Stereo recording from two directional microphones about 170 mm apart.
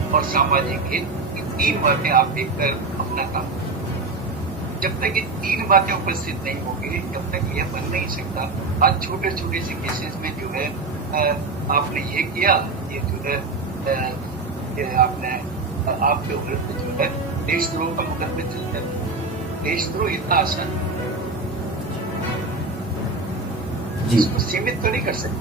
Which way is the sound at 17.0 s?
55° right (ahead or behind).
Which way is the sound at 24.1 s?
55° right (ahead or behind).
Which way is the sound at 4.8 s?
55° right (ahead or behind).